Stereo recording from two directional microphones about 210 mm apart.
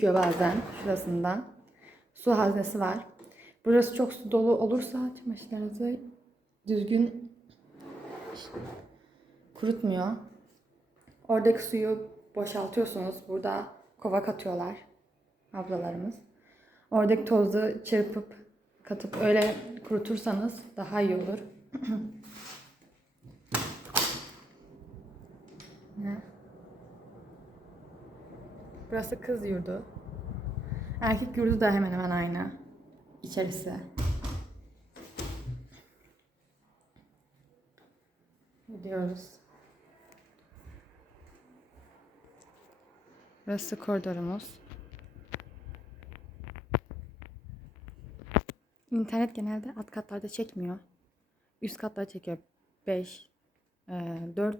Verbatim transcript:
çıkıyor bazen şurasından. Su haznesi var. Burası çok su dolu olursa çamaşırlarınızı düzgün kurutmuyor. Oradaki suyu boşaltıyorsunuz. Burada kova katıyorlar ablalarımız. Oradaki tozu çırpıp katıp öyle kurutursanız daha iyi olur. Burası kız yurdu. Erkek yurdu da hemen hemen aynı içerisi. Gidiyoruz. Burası koridorumuz. İnternet genelde alt katlarda çekmiyor. Üst katlarda çekiyor. beş, dört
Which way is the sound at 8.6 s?
Centre (ahead or behind).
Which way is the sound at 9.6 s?
20° right (ahead or behind).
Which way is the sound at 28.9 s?
10° right (ahead or behind).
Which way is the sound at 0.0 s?
5° right (ahead or behind).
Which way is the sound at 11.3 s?
15° right (ahead or behind).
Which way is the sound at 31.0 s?
15° right (ahead or behind).